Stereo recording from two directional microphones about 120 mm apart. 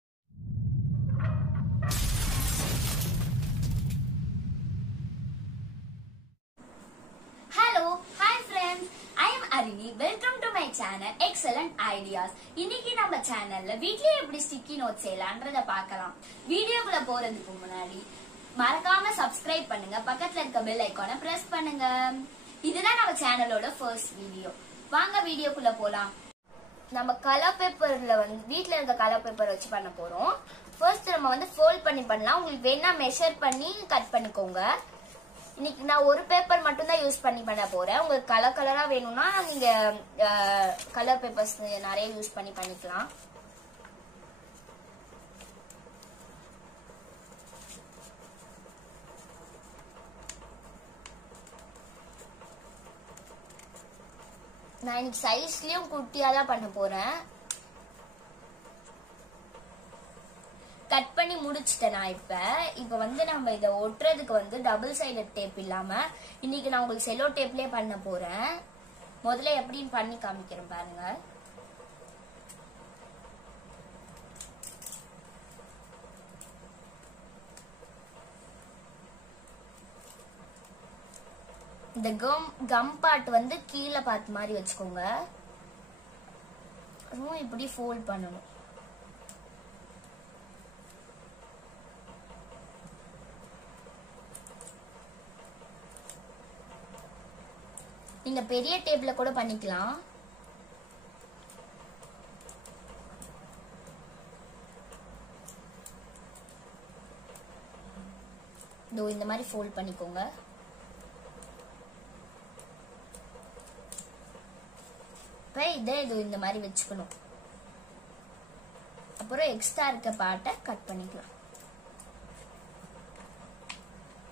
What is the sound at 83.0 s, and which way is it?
A woman's voice, 25° left (ahead or behind).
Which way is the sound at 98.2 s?
35° left (ahead or behind).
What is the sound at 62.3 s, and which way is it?
A woman's voice, 30° left (ahead or behind).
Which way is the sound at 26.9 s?
20° left (ahead or behind).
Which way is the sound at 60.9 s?
35° left (ahead or behind).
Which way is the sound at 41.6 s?
30° left (ahead or behind).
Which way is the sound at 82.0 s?
30° left (ahead or behind).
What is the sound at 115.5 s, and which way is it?
A woman's voice, 25° left (ahead or behind).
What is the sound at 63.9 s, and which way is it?
A woman's voice, 25° left (ahead or behind).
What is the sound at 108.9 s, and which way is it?
Speech, 30° left (ahead or behind).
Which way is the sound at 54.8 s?
30° left (ahead or behind).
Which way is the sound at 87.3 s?
30° left (ahead or behind).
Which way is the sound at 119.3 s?
30° left (ahead or behind).